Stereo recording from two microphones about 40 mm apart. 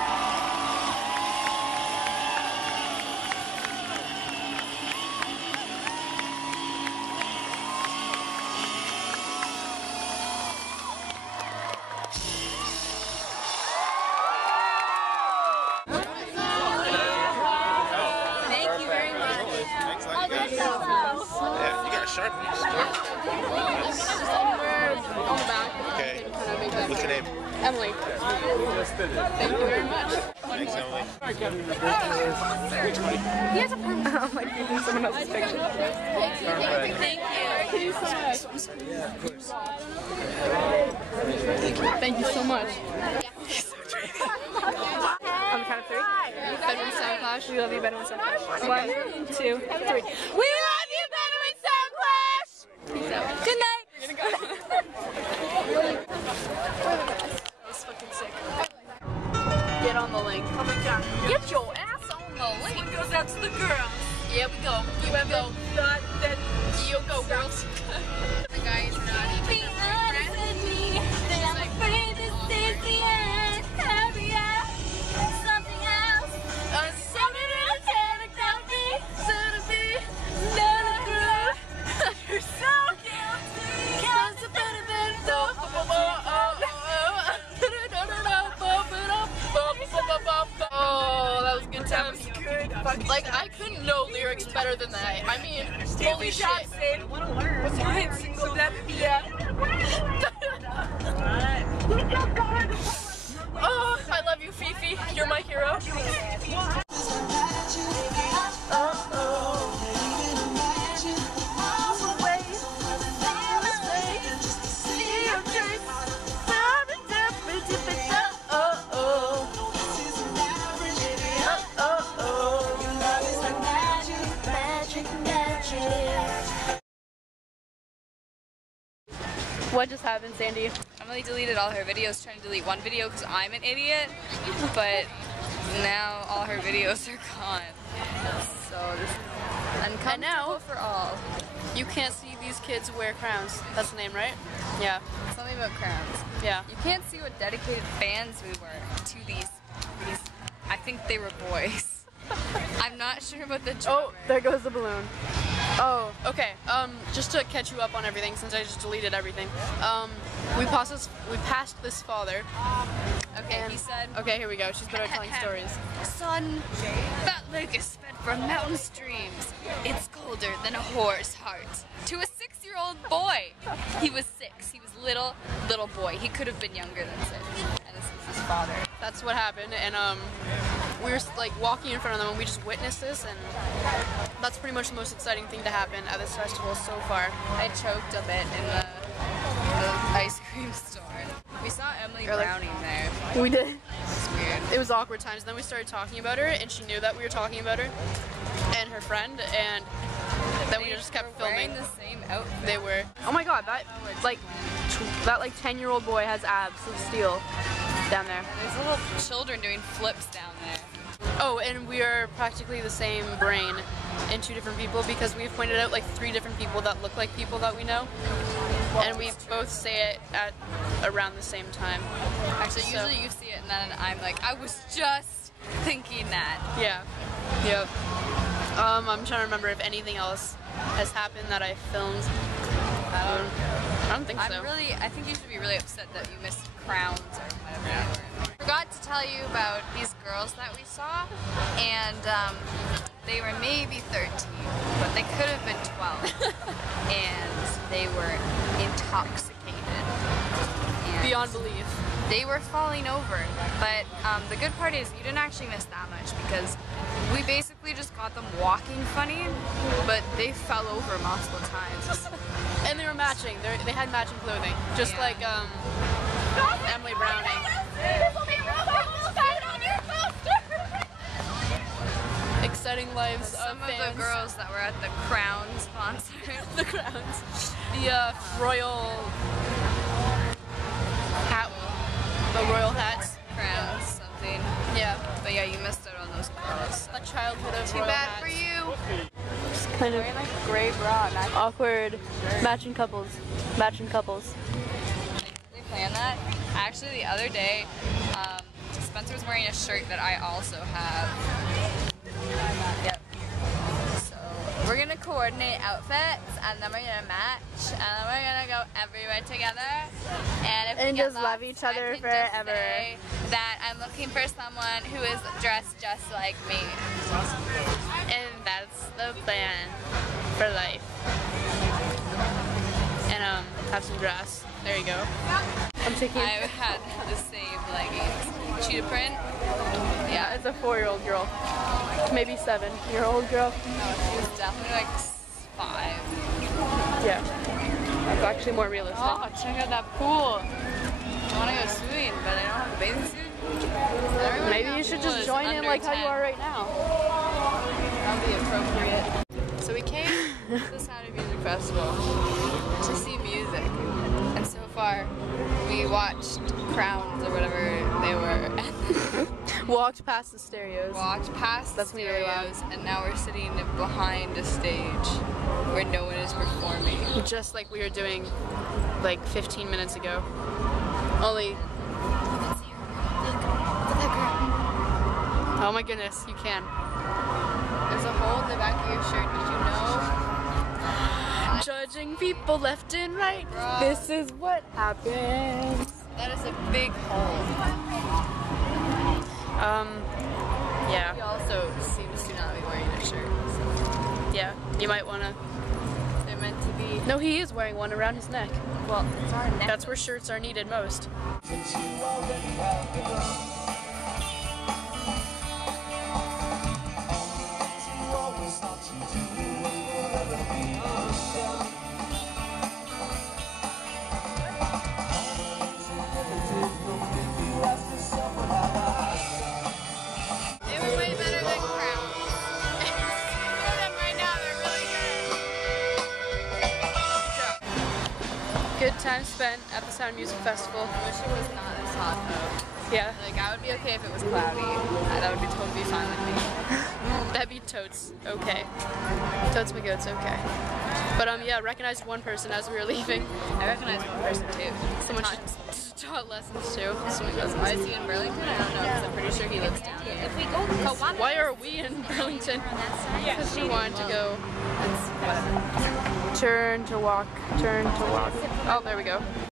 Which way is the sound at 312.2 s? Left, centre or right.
Left.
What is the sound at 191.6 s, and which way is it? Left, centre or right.
Speech, right.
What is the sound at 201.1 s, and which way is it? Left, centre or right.
Speech, centre.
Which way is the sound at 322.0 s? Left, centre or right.
Left.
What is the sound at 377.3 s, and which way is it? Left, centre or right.
Speech, centre.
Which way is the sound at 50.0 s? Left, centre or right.
Right.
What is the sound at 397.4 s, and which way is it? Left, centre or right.
Speech, centre.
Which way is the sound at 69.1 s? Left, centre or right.
Left.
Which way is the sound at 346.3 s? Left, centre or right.
Left.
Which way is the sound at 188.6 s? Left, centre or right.
Right.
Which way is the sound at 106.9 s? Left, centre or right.
Centre.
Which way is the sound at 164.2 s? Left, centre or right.
Left.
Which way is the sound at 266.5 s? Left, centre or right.
Left.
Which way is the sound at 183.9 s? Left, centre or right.
Centre.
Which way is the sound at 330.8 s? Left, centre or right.
Left.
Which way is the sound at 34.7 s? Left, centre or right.
Left.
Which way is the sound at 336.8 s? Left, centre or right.
Left.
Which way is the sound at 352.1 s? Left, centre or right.
Left.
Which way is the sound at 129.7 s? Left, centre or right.
Left.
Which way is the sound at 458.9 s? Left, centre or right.
Right.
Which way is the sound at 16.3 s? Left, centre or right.
Left.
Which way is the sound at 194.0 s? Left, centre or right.
Centre.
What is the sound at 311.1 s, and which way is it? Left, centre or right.
A woman's voice, left.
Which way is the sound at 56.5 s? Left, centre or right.
Right.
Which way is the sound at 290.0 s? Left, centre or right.
Left.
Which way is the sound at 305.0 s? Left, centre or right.
Right.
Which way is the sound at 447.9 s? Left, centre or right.
Right.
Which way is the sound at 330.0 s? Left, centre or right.
Left.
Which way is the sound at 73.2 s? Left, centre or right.
Left.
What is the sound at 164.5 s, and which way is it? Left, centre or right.
Speech, left.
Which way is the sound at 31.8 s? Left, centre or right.
Left.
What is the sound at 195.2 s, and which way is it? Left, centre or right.
Speech, centre.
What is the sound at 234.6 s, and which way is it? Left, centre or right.
Speech, right.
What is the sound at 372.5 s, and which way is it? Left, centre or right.
Speech, left.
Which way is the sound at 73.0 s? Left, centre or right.
Left.